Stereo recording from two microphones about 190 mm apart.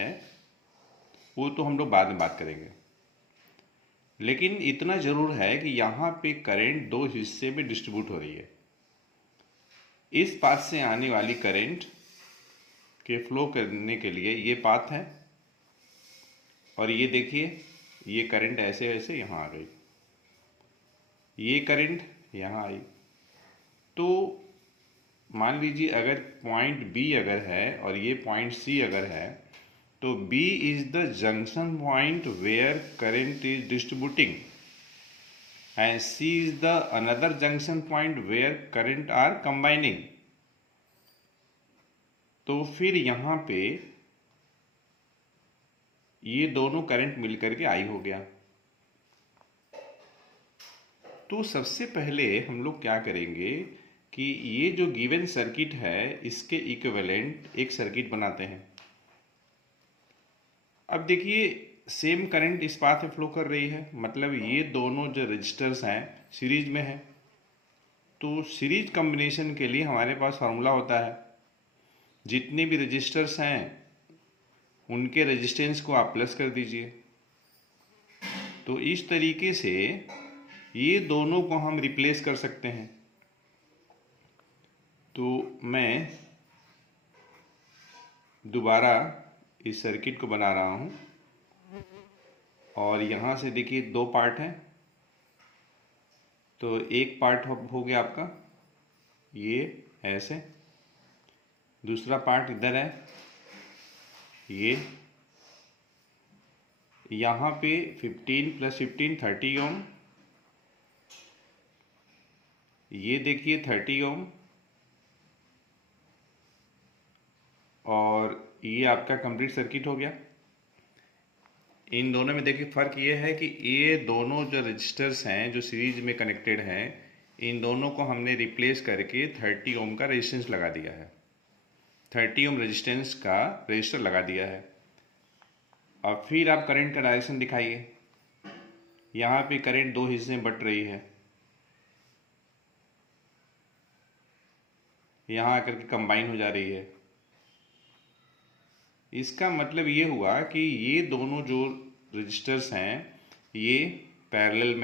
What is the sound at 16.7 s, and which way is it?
Speech, 35° left (ahead or behind).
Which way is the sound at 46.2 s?
35° left (ahead or behind).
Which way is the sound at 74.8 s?
35° left (ahead or behind).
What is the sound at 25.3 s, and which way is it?
Speech, 35° left (ahead or behind).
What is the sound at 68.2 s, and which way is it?
Speech, 40° left (ahead or behind).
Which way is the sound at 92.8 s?
35° left (ahead or behind).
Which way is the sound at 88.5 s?
35° left (ahead or behind).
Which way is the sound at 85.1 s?
35° left (ahead or behind).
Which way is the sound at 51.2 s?
45° left (ahead or behind).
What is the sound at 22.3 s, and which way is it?
Speech, 35° left (ahead or behind).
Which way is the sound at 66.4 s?
40° left (ahead or behind).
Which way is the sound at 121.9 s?
55° left (ahead or behind).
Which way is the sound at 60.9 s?
40° left (ahead or behind).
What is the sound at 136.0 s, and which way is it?
Speech, 40° left (ahead or behind).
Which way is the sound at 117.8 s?
35° left (ahead or behind).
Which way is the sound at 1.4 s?
35° left (ahead or behind).